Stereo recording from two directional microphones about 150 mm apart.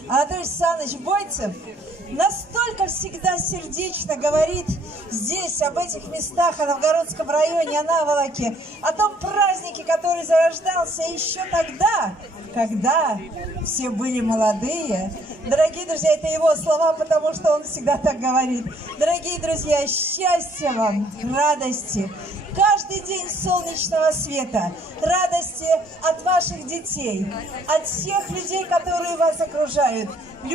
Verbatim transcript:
Анатолий Александрович Бойцев настолько всегда сердечно говорит здесь, об этих местах, о Новгородском районе, о Наволоке, о том празднике, который зарождался еще тогда, когда все были молодые. Дорогие друзья, это его слова, потому что он всегда так говорит. Дорогие друзья, счастья вам, радости, каждый день солнечного света, радости от ваших детей, от всех людей, которые вас окружают.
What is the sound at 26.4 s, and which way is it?
Speech, 15° right (ahead or behind).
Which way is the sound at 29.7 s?
40° right (ahead or behind).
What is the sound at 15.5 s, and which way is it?
Speech, 15° right (ahead or behind).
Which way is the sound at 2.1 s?
15° right (ahead or behind).